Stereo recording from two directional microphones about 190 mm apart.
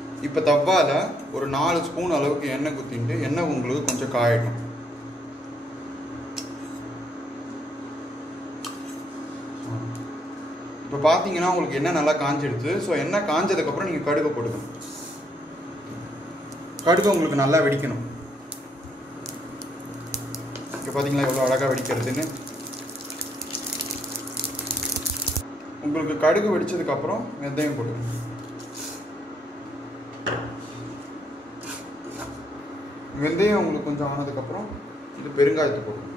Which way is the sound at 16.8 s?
20° right (ahead or behind).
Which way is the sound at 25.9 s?
10° left (ahead or behind).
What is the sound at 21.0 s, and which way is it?
Speech, centre (ahead or behind).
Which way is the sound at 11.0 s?
Centre (ahead or behind).